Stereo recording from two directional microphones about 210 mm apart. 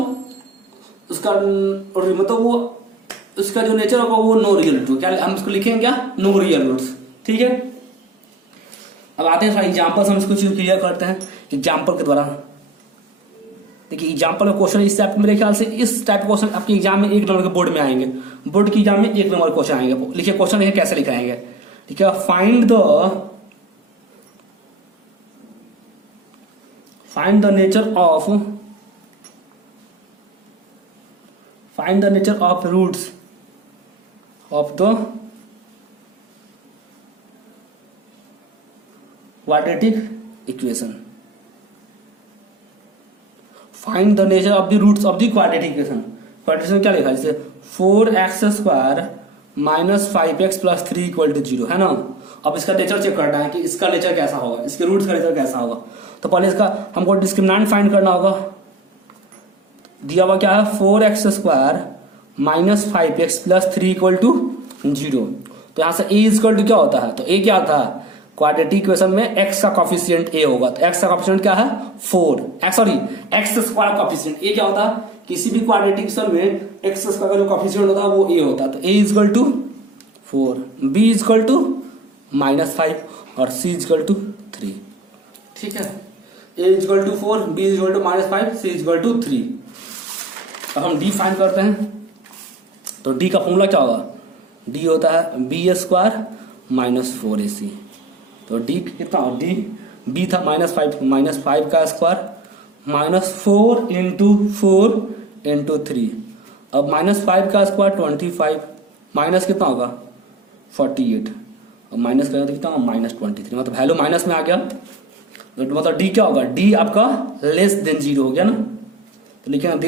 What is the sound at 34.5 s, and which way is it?
A man's voice, 35° right (ahead or behind).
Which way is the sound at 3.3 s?
20° right (ahead or behind).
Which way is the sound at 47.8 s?
70° right (ahead or behind).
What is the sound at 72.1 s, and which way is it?
Speech, 25° right (ahead or behind).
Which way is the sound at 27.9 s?
30° right (ahead or behind).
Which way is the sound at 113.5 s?
30° right (ahead or behind).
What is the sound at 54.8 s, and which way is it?
Speech, 30° right (ahead or behind).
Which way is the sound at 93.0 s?
30° right (ahead or behind).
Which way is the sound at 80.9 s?
30° right (ahead or behind).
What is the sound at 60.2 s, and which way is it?
Speech, 30° right (ahead or behind).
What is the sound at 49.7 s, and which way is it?
A man's voice, 35° right (ahead or behind).